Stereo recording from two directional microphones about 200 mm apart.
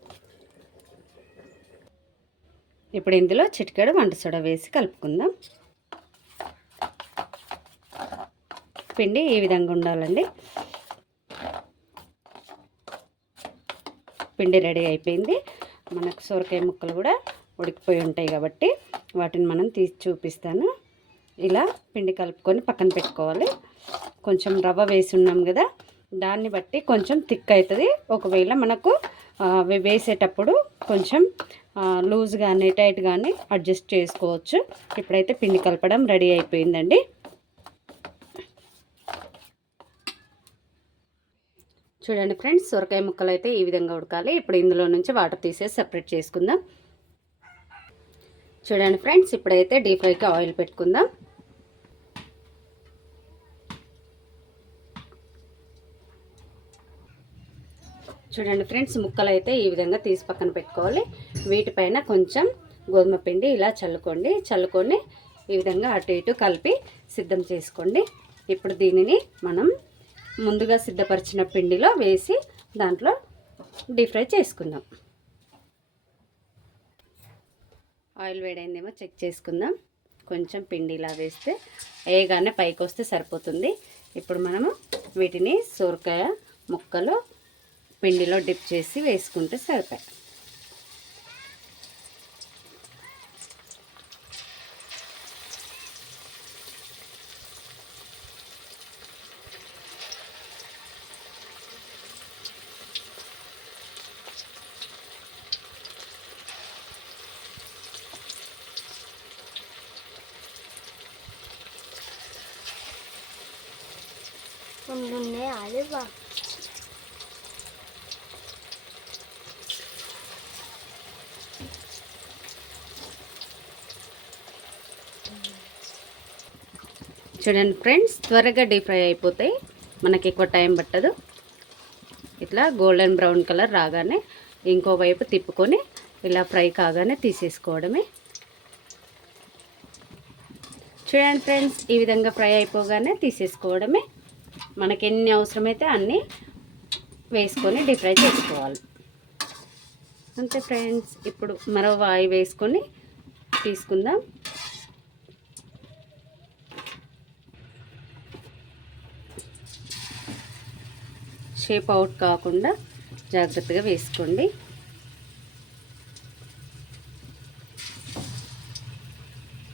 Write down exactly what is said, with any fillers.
ఇప్పుడు ఇందులో చిటికెడు వంట సోడా వేసి కలుపుకుందాం. పిండి ఈ విధంగా ఉండాలండి. పిండి రెడీ అయిపోయింది. మనకు సొరకాయ ముక్కలు కూడా ఉడికిపోయి ఉంటాయి కాబట్టి వాటిని మనం తీసి చూపిస్తాను. ఇలా పిండి కలుపుకొని పక్కన పెట్టుకోవాలి. కొంచెం రవ్వ వేసి ఉన్నాం కదా, దాన్ని బట్టి కొంచెం థిక్ అవుతుంది. ఒకవేళ మనకు వేసేటప్పుడు కొంచెం లూజ్ కానీ టైట్ కానీ అడ్జస్ట్ చేసుకోవచ్చు. ఇప్పుడైతే పిండి కలపడం రెడీ అయిపోయిందండి. చూడండి ఫ్రెండ్స్, సొరకాయ ముక్కలు అయితే ఈ విధంగా ఉడకాలి. ఇప్పుడు ఇందులో నుంచి వాటర్ తీసేసి సెపరేట్ చేసుకుందాం. చూడండి ఫ్రెండ్స్, ఇప్పుడైతే డీప్ ఫ్రైకి ఆయిల్ పెట్టుకుందాం. చూడండి ఫ్రెండ్స్, ముక్కలు అయితే ఈ విధంగా తీసి పక్కన పెట్టుకోవాలి. వీటిపైన కొంచెం గోధుమ పిండి ఇలా చల్లుకోండి. చల్లుకొని ఈ విధంగా అటు ఇటు కలిపి సిద్ధం చేసుకోండి. ఇప్పుడు దీనిని మనం ముందుగా సిద్ధపరిచిన పిండిలో వేసి దాంట్లో డీప్ ఫ్రై చేసుకుందాం. ఆయిల్ వేడైందేమో చెక్ చేసుకుందాం. కొంచెం పిండి ఇలా వేస్తే వేయగానే పైకి వస్తే సరిపోతుంది. ఇప్పుడు మనము వీటిని సొరకాయ ముక్కలు పిండిలో డిప్ చేసి వేసుకుంటే సరిపోయి. हमने आले बा చూడండి ఫ్రెండ్స్, త్వరగా డీప్ ఫ్రై అయిపోతాయి, మనకి ఎక్కువ టైం పట్టదు. ఇట్లా గోల్డెన్ బ్రౌన్ కలర్ రాగానే ఇంకోవైపు తిప్పుకొని ఇలా ఫ్రై కాగానే తీసేసుకోవడమే. చూడండి ఫ్రెండ్స్, ఈ విధంగా ఫ్రై అయిపోగానే తీసేసుకోవడమే. మనకి ఎన్ని అవసరమైతే అన్నీ వేసుకొని డీప్ ఫ్రై చేసుకోవాలి. అంతే ఫ్రెండ్స్. ఇప్పుడు మరో వాయి వేసుకొని తీసుకుందాం. షేప్ అవుట్ కాకుండా జాగ్రత్తగా వేసుకోండి.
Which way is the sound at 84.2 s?
45° right (ahead or behind).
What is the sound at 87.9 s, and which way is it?
Speech, 45° right (ahead or behind).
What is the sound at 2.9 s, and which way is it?
Speech, 35° right (ahead or behind).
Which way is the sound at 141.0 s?
40° right (ahead or behind).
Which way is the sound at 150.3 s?
45° right (ahead or behind).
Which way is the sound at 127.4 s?
40° right (ahead or behind).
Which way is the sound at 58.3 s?
30° right (ahead or behind).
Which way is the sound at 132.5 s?
50° right (ahead or behind).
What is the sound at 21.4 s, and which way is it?
Speech, 30° right (ahead or behind).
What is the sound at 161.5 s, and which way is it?
Speech, 35° right (ahead or behind).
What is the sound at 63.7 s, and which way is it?
Speech, 25° right (ahead or behind).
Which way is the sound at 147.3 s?
35° right (ahead or behind).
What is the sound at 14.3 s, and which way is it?
Speech, 30° right (ahead or behind).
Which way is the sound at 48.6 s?
15° right (ahead or behind).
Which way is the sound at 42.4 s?
15° right (ahead or behind).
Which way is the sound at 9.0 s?
30° right (ahead or behind).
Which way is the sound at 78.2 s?
35° right (ahead or behind).